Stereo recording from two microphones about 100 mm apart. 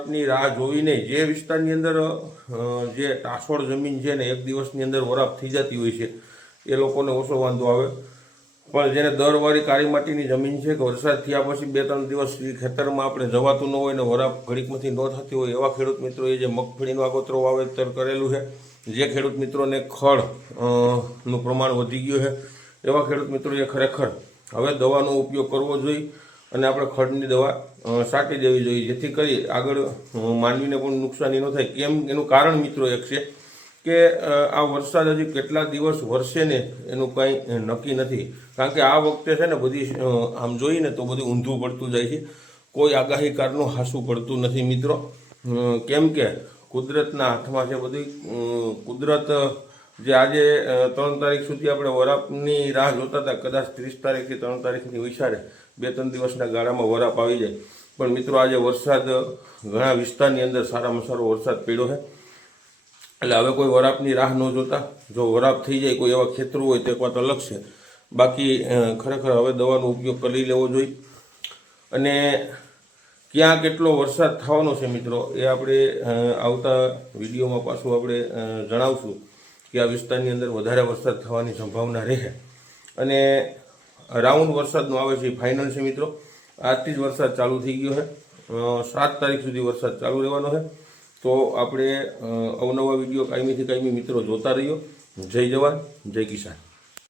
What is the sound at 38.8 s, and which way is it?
A man's voice, 20° right (ahead or behind).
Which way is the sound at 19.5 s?
Centre (ahead or behind).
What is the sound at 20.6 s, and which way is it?
A man's voice, 30° right (ahead or behind).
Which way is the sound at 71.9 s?
20° right (ahead or behind).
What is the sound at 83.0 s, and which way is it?
Speech, 30° right (ahead or behind).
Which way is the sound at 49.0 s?
15° right (ahead or behind).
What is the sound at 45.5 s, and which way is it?
A man's voice, 15° right (ahead or behind).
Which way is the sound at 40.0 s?
10° right (ahead or behind).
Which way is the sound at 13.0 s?
5° right (ahead or behind).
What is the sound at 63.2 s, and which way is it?
Speech, 15° right (ahead or behind).